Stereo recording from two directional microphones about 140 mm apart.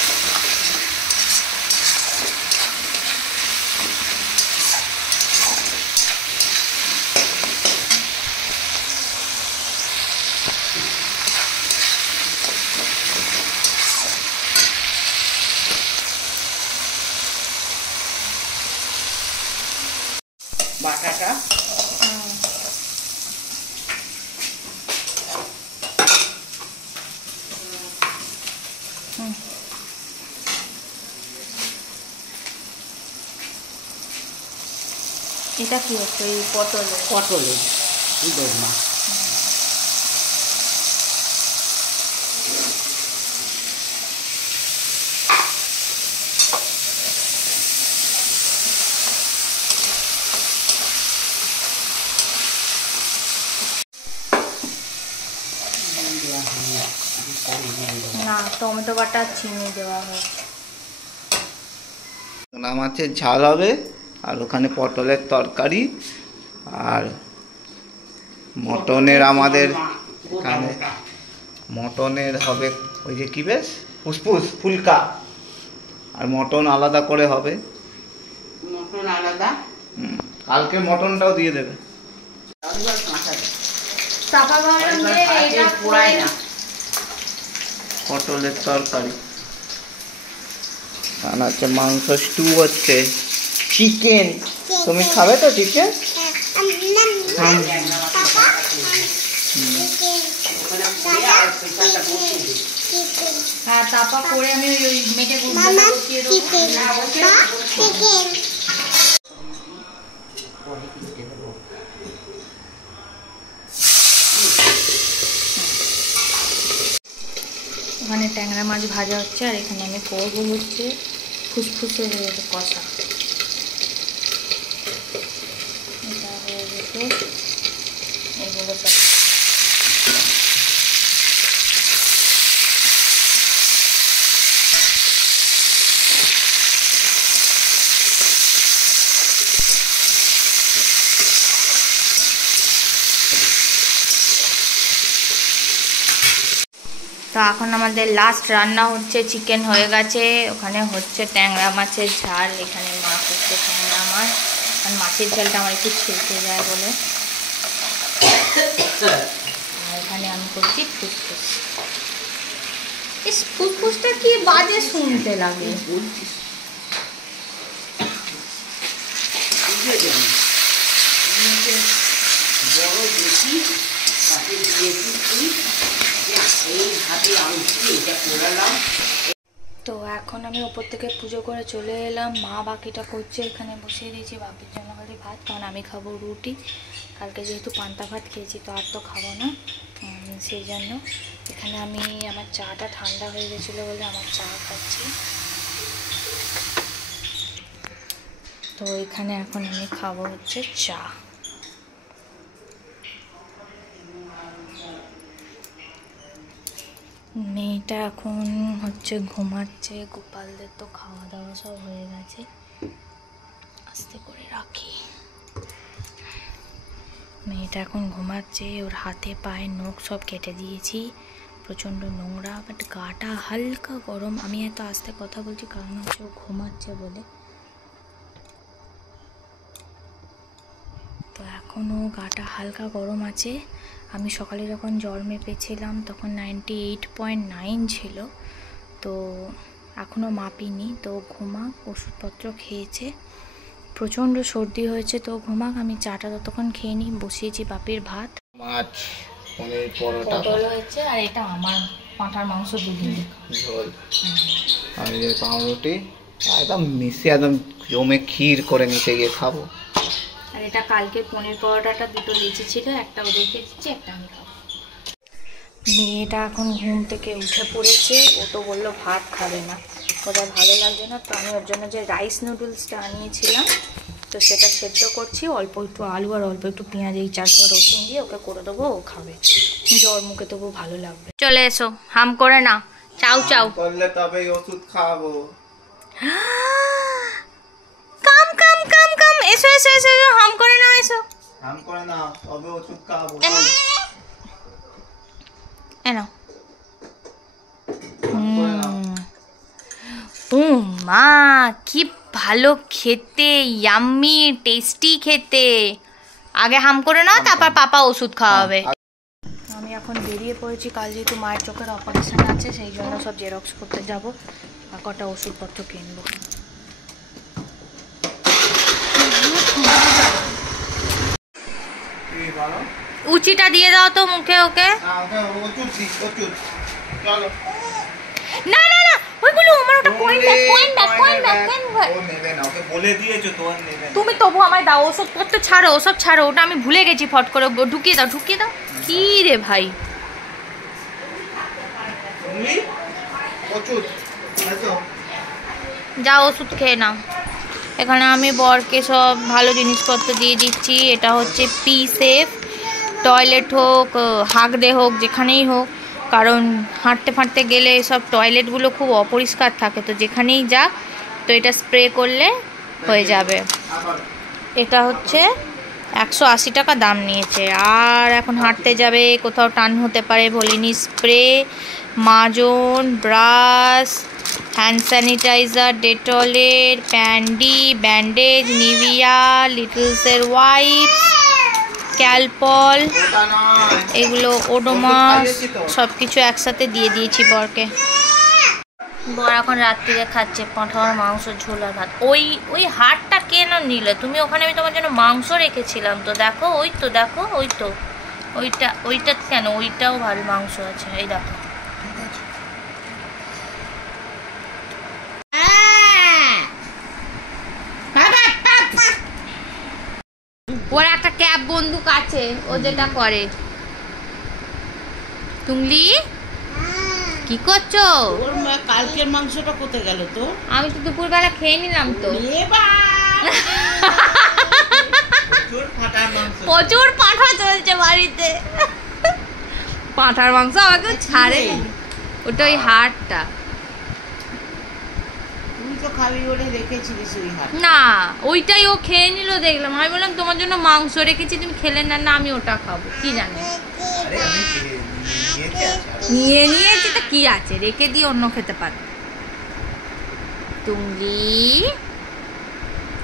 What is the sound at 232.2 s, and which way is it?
Speech, 10° left (ahead or behind).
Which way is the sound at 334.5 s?
15° right (ahead or behind).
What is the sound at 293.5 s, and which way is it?
Speech, 40° left (ahead or behind).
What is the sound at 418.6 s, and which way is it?
A woman's voice, 60° left (ahead or behind).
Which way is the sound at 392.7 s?
20° left (ahead or behind).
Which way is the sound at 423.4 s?
Centre (ahead or behind).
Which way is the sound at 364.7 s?
15° right (ahead or behind).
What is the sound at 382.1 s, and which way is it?
A woman's voice, centre (ahead or behind).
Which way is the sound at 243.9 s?
15° right (ahead or behind).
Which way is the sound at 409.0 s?
50° left (ahead or behind).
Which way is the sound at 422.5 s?
65° left (ahead or behind).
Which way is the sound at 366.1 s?
Centre (ahead or behind).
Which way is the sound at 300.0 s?
5° left (ahead or behind).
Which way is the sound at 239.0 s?
5° right (ahead or behind).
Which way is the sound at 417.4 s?
10° right (ahead or behind).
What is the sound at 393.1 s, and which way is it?
A woman's voice, centre (ahead or behind).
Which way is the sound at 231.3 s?
5° left (ahead or behind).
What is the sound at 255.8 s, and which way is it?
Speech, 10° right (ahead or behind).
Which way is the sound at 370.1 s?
5° right (ahead or behind).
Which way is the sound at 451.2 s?
25° right (ahead or behind).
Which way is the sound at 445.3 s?
5° right (ahead or behind).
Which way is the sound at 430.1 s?
15° right (ahead or behind).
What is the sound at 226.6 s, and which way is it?
Speech, 25° left (ahead or behind).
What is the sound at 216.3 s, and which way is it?
Music, 10° right (ahead or behind).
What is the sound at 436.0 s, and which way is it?
Speech, 60° left (ahead or behind).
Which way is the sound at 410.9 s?
15° right (ahead or behind).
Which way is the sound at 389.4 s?
Centre (ahead or behind).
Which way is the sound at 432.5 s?
5° right (ahead or behind).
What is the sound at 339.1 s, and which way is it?
A child's voice, 5° right (ahead or behind).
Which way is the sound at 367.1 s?
15° right (ahead or behind).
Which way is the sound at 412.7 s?
10° left (ahead or behind).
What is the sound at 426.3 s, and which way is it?
A woman's voice, 10° right (ahead or behind).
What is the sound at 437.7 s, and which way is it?
A woman's voice, 5° right (ahead or behind).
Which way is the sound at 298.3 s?
5° left (ahead or behind).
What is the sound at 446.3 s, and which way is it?
A woman's voice, 20° right (ahead or behind).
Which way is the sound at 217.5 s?
20° right (ahead or behind).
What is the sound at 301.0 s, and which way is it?
A woman's voice, 15° right (ahead or behind).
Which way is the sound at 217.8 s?
5° right (ahead or behind).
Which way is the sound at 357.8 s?
5° right (ahead or behind).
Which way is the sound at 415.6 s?
10° right (ahead or behind).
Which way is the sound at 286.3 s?
15° right (ahead or behind).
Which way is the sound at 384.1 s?
5° left (ahead or behind).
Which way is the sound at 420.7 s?
5° left (ahead or behind).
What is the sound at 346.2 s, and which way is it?
A child's voice, 5° right (ahead or behind).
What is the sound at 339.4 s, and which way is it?
Speech, 10° left (ahead or behind).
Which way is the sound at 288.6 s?
10° right (ahead or behind).